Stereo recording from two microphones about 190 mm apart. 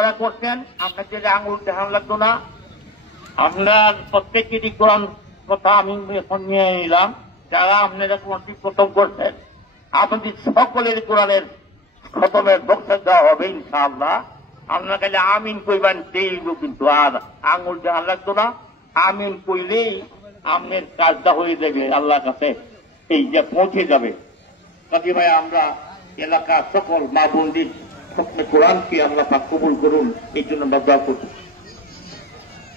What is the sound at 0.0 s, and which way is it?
A man's voice, 20° left (ahead or behind).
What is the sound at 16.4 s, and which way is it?
A man's voice, 10° left (ahead or behind).